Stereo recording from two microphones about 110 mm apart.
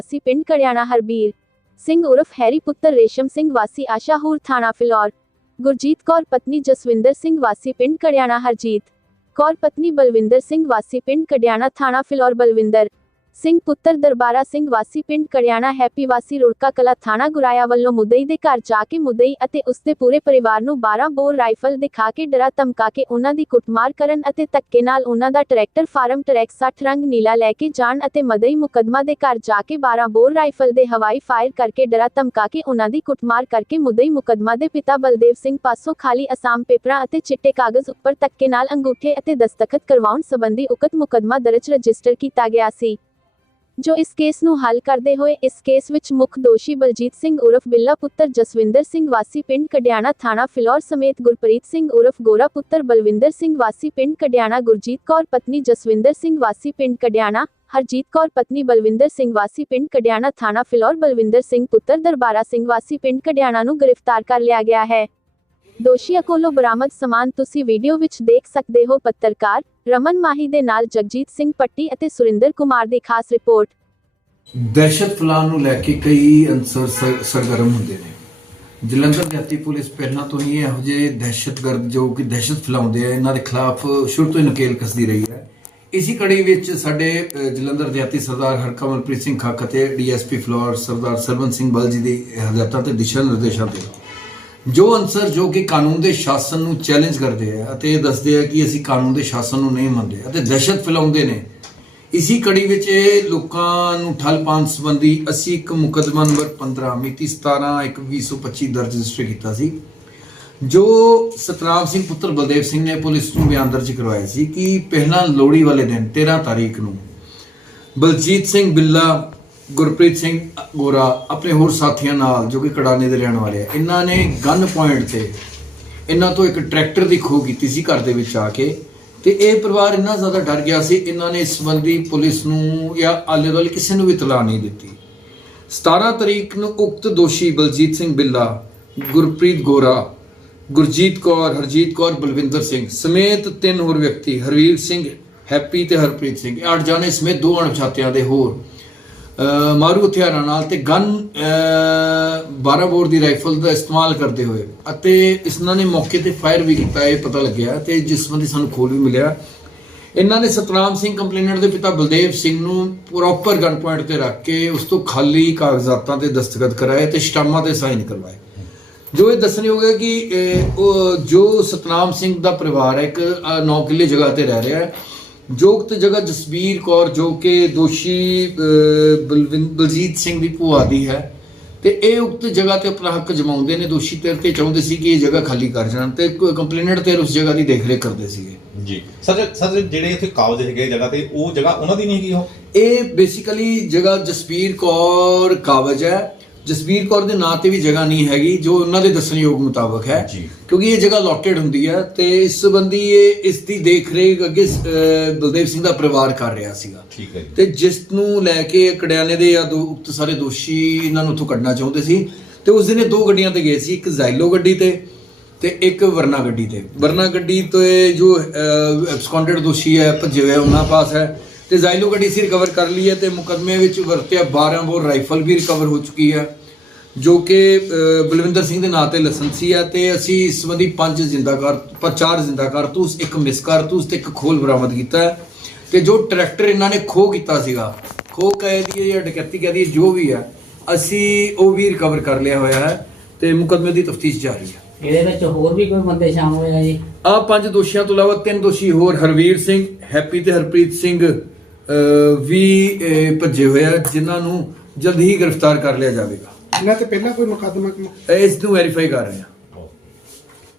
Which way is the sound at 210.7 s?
10° left (ahead or behind).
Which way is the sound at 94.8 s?
10° left (ahead or behind).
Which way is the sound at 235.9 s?
15° left (ahead or behind).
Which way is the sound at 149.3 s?
15° left (ahead or behind).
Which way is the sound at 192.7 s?
15° left (ahead or behind).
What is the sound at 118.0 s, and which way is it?
Mantra, 10° left (ahead or behind).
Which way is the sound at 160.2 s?
15° left (ahead or behind).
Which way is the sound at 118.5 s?
10° left (ahead or behind).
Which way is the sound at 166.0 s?
10° left (ahead or behind).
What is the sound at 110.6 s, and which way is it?
Mantra, 15° left (ahead or behind).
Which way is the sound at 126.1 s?
15° left (ahead or behind).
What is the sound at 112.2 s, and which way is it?
Mantra, 10° left (ahead or behind).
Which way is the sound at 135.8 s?
10° left (ahead or behind).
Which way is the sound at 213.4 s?
10° left (ahead or behind).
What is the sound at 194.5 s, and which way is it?
Speech, centre (ahead or behind).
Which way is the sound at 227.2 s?
10° left (ahead or behind).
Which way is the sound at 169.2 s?
10° left (ahead or behind).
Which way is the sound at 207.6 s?
10° left (ahead or behind).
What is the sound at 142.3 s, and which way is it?
Speech, 15° left (ahead or behind).